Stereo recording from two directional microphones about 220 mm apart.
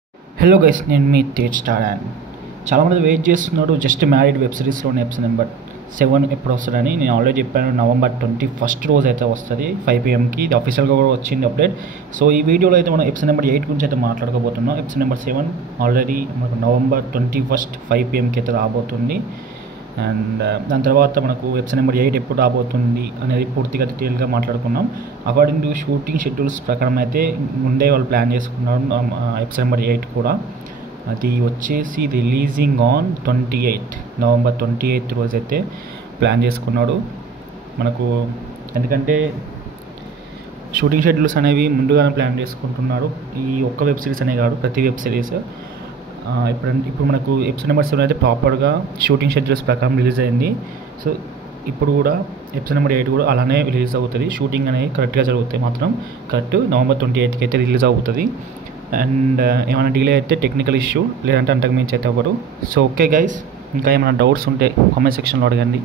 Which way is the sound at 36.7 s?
50° right (ahead or behind).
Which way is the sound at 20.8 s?
40° right (ahead or behind).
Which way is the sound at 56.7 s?
45° right (ahead or behind).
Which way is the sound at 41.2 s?
45° right (ahead or behind).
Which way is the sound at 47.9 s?
50° right (ahead or behind).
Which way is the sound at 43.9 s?
40° right (ahead or behind).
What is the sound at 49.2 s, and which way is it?
Speech, 50° right (ahead or behind).